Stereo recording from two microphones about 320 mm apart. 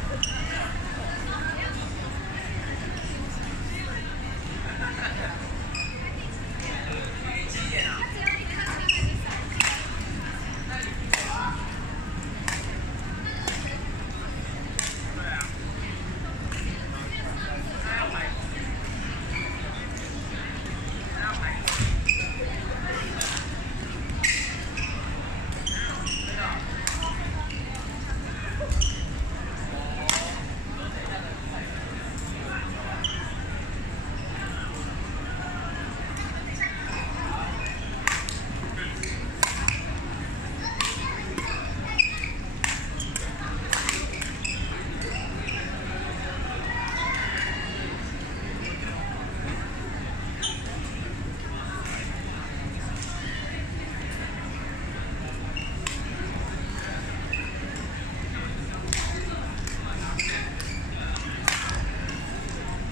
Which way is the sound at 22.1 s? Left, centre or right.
Right.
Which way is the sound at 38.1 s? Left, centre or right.
Centre.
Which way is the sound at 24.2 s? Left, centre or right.
Right.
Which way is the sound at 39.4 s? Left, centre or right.
Centre.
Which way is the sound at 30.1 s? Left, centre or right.
Centre.